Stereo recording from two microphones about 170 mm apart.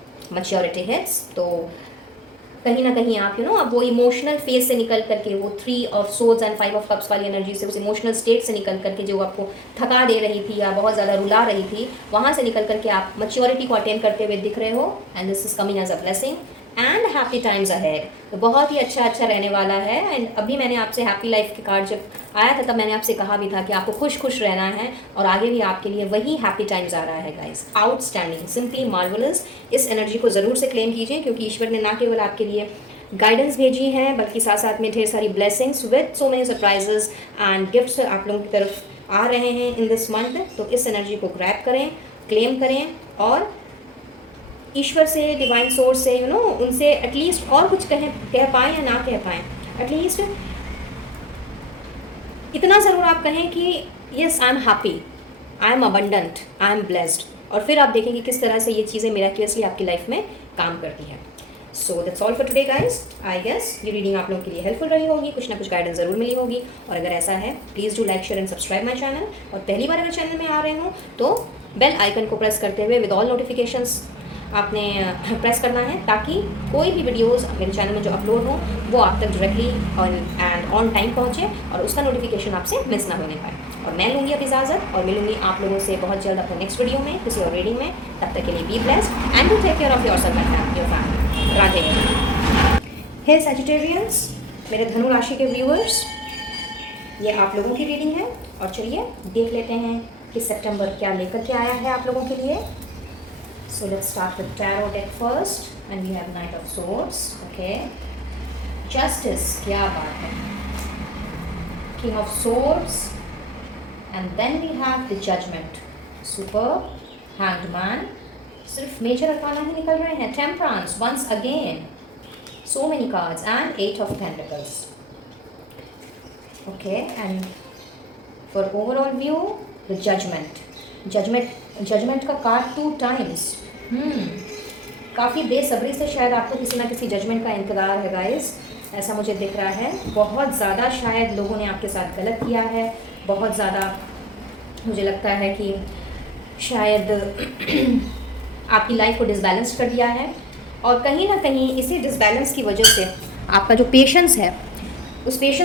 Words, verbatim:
Maturity hits, तो कहीं ना कहीं आप यू नो अब वो इमोशनल फेज से निकल करके वो three of swords and five of cups वाली एनर्जी से, उस इमोशनल स्टेट से निकल करके जो आपको थका दे रही थी या बहुत ज़्यादा रुला रही थी, वहाँ से निकल करके आप मैच्योरिटी को अटेन करते हुए दिख रहे हो, and this is coming as a blessing and happy times ahead. तो बहुत ही अच्छा अच्छा रहने वाला है। एंड अभी मैंने आपसे हैप्पी लाइफ के कार्ड जब आया था तब मैंने आपसे कहा भी था कि आपको खुश खुश रहना है, और आगे भी आपके लिए वही हैप्पी टाइम्स आ रहा है गाइस। Outstanding, simply marvellous. इस एनर्जी को ज़रूर से क्लेम कीजिए, क्योंकि ईश्वर ने ना केवल आपके लिए गाइडेंस भेजी है बल्कि साथ साथ में ढेर सारी blessings with so many surprises and gifts आप लोगों की तरफ आ रहे हैं इन दिस मंथ। तो इस एनर्जी को ग्रैब करें, क्लेम करें, और ईश्वर से, डिवाइन सोर्स से, यू नो उनसे एटलीस्ट और कुछ कहें, कह पाएँ या ना कह पाएँ, एटलीस्ट इतना ज़रूर आप कहें कि yes I am happy, I am abundant, I am blessed, और फिर आप देखेंगे किस तरह से ये चीज़ें मिराक्युलसली आपकी लाइफ में काम करती हैं। So that's all for today guys. I guess ये रीडिंग आप लोगों के लिए हेल्पफुल रही होगी, कुछ ना कुछ गाइडेंस ज़रूर मिली होगी, और अगर ऐसा है please do like share and subscribe my channel, और पहली बार अगर चैनल में आ रहे हो तो बेल आइकन को प्रेस करते हुए विद ऑल नोटिफिकेशंस आपने प्रेस करना है, ताकि कोई भी वीडियोस मेरे चैनल में जो अपलोड हो वो आप तक डायरेक्टली एंड ऑन टाइम पहुँचे और उसका नोटिफिकेशन आपसे मिस ना होने पाए। और मैं लूँगी अब इजाज़त और मिलूँगी आप लोगों से बहुत जल्द अपने नेक्स्ट वीडियो में किसी और रीडिंग में। तब तक के लिए be blessed and do take care of yourself and your family. Radhe. Hey Sagittarians, मेरे धनु राशि के व्यूअर्स, ये आप लोगों की रीडिंग है, और चलिए देख लेते हैं कि सितंबर क्या लेकर के आया है आप लोगों के लिए। So let's start with tarot deck first, and we have Knight of Swords, okay, Justice, क्या बात है, King of Swords, and then we have the Judgment, Superb, Hanged Man, सिर्फ मेजर अरकाना ही निकल रहे हैं, Temperance, once again, so many cards, and Eight of Pentacles, okay, and for overall view, the Judgment, Judgment judgement का card two times. हम्म काफ़ी बेसब्री से शायद आपको किसी ना किसी जजमेंट का इंतज़ार है गाइस, ऐसा मुझे दिख रहा है। बहुत ज़्यादा शायद लोगों ने आपके साथ गलत किया है, बहुत ज़्यादा मुझे लगता है कि शायद आपकी लाइफ को डिसबैलेंस कर दिया है, और कहीं ना कहीं इसी डिसबैलेंस की वजह से आपका जो पेशेंस है, उस पेशेंस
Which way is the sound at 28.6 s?
35° left (ahead or behind).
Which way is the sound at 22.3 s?
30° left (ahead or behind).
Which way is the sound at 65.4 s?
40° left (ahead or behind).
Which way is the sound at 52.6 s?
35° left (ahead or behind).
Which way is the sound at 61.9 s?
35° left (ahead or behind).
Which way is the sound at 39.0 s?
35° left (ahead or behind).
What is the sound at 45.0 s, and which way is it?
A woman's voice, 35° left (ahead or behind).